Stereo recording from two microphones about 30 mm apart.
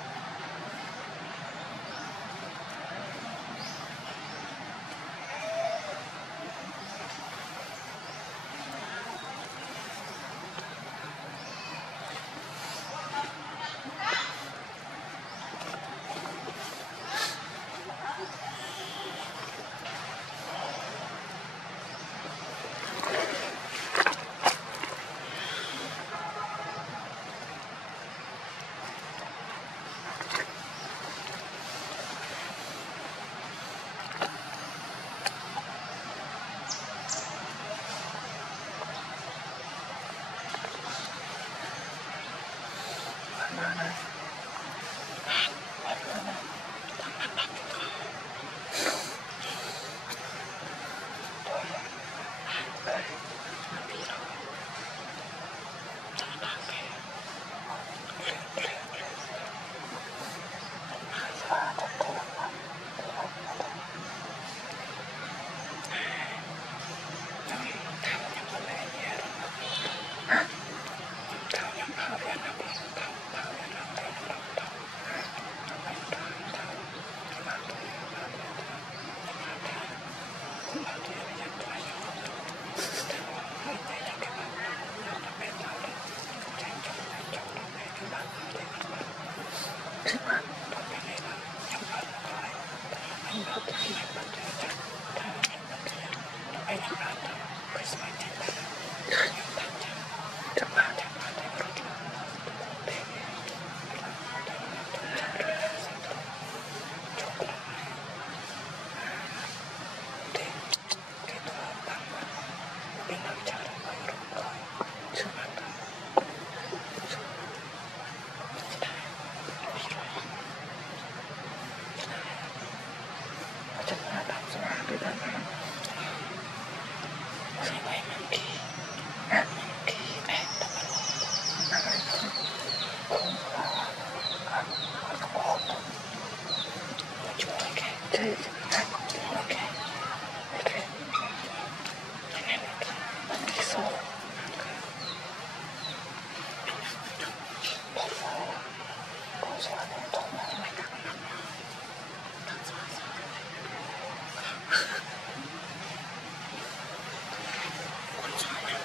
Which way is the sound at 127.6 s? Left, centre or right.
Centre.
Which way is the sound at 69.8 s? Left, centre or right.
Centre.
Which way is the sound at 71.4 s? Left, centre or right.
Centre.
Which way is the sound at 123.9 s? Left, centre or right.
Centre.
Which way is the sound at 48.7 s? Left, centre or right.
Centre.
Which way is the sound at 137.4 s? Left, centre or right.
Centre.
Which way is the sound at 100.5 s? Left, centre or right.
Centre.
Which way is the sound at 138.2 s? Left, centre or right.
Centre.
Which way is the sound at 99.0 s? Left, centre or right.
Centre.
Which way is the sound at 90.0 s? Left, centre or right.
Centre.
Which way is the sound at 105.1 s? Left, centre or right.
Centre.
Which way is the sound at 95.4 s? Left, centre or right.
Left.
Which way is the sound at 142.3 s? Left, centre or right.
Centre.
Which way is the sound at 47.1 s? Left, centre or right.
Centre.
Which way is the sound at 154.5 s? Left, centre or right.
Centre.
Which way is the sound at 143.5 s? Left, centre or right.
Centre.